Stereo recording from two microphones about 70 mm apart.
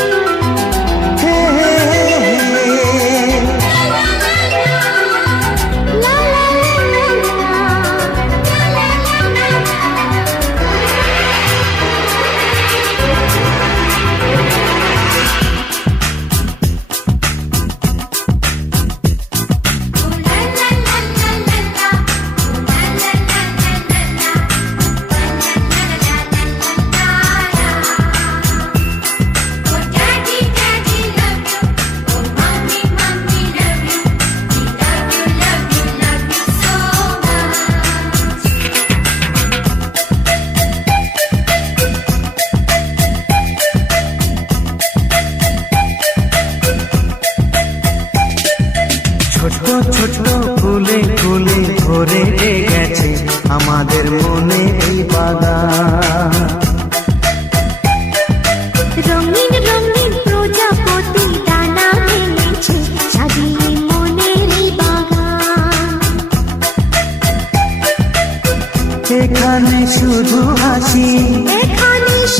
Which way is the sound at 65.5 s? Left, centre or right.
Left.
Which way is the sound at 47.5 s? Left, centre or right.
Left.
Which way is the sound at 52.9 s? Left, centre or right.
Left.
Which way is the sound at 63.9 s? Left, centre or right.
Left.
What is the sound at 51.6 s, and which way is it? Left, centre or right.
Music of bollywood, left.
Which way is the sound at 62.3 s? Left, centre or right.
Left.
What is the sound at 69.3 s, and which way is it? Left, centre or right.
Music, left.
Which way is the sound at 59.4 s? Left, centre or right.
Left.